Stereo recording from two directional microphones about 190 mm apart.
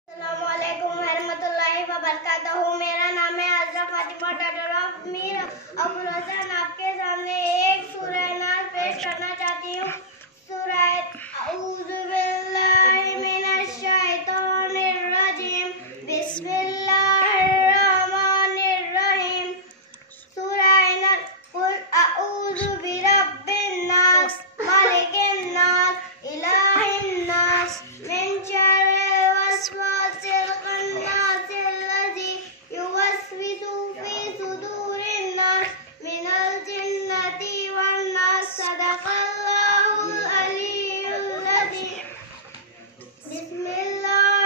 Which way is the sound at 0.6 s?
15° left (ahead or behind).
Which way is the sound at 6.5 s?
15° left (ahead or behind).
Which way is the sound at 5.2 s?
15° left (ahead or behind).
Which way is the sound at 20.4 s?
15° left (ahead or behind).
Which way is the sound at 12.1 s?
15° left (ahead or behind).